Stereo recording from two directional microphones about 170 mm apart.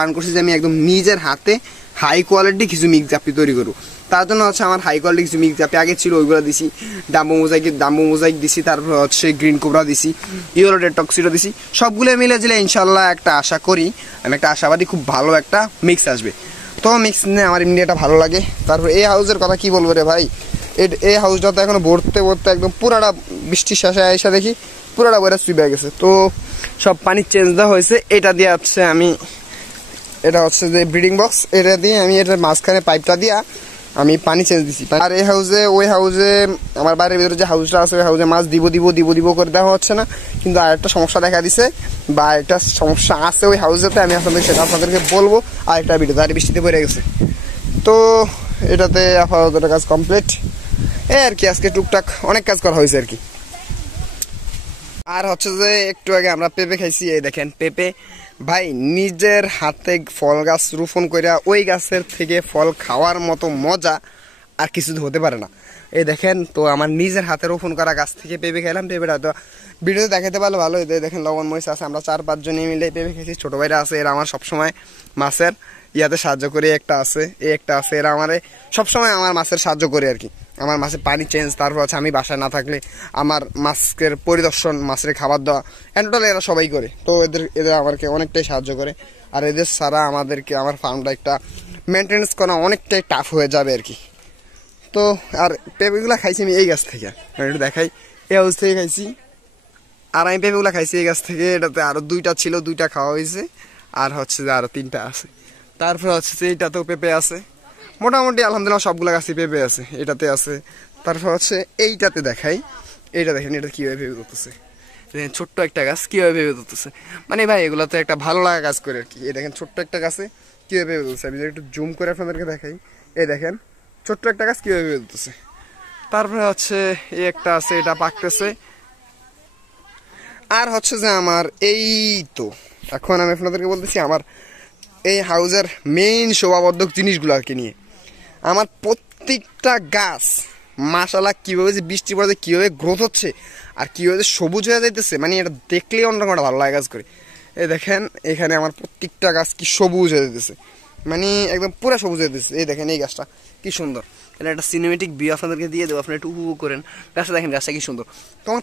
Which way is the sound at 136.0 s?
Centre (ahead or behind).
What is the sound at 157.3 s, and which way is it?
Speech, centre (ahead or behind).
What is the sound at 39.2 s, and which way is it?
Speech, 10° right (ahead or behind).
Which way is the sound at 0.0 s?
Centre (ahead or behind).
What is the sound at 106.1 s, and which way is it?
Speech, 5° left (ahead or behind).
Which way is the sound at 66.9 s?
5° left (ahead or behind).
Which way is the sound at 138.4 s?
Centre (ahead or behind).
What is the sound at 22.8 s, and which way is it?
Speech, 5° left (ahead or behind).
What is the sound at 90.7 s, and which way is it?
Speech, 25° left (ahead or behind).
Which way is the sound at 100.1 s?
Centre (ahead or behind).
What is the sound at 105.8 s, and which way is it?
Speech, 15° right (ahead or behind).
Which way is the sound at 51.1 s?
5° right (ahead or behind).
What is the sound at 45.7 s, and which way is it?
Speech, 5° left (ahead or behind).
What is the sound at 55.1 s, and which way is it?
Speech, centre (ahead or behind).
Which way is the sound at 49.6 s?
20° right (ahead or behind).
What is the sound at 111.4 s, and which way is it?
Speech, 25° left (ahead or behind).